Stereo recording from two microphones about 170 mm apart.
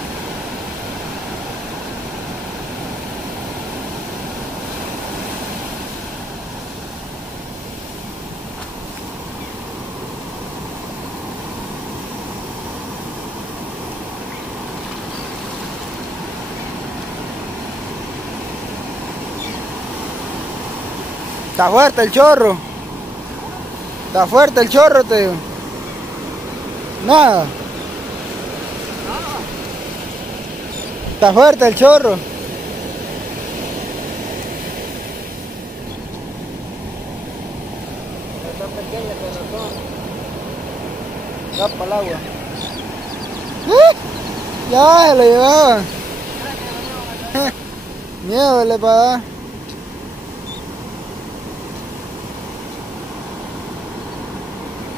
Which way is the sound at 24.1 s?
20° right (ahead or behind).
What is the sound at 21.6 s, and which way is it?
Speech, 15° right (ahead or behind).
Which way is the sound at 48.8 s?
25° right (ahead or behind).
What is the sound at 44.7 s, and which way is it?
Speech, 25° right (ahead or behind).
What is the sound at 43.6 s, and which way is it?
Vehicle, 25° right (ahead or behind).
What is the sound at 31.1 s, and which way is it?
Speech, 25° right (ahead or behind).